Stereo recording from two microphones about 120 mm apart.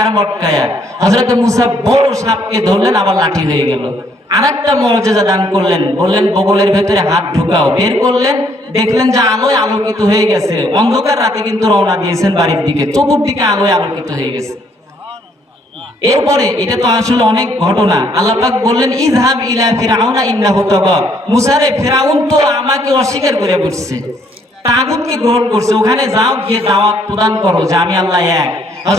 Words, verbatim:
মটকায়া হযরত মুসা বড় সাপকে ধরলেন, আবার লাঠি হয়ে গেল। আরেকটা মুআজিজা দান করলেন, বললেন বগলের ভেতরে হাত ঢুকাও, বের করলেন, দেখলেন যে আলোয় আলোকিত হয়ে গেছে। অন্ধকার রাতে কিন্তু রওনা দিয়েছেন বাড়ির দিকে, চতুর্দিকে আলোয় আলোকিত হয়ে গেছে। এরপরে এটা তো আসলে অনেক ঘটনা। আল্লাহ পাক বললেন ইযহাব ইলা ফিরআউনা ইন্নাহু তাগা, মুসা রে ফিরআউন তো আমাকে অস্বীকার করে বসছে, তাগুতকে গ্রহণ করছে, ওখানে যাও, গিয়ে দাওয়াত প্রদান করো যে আমি আল্লাহ এক।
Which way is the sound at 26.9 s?
25° right (ahead or behind).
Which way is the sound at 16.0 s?
25° right (ahead or behind).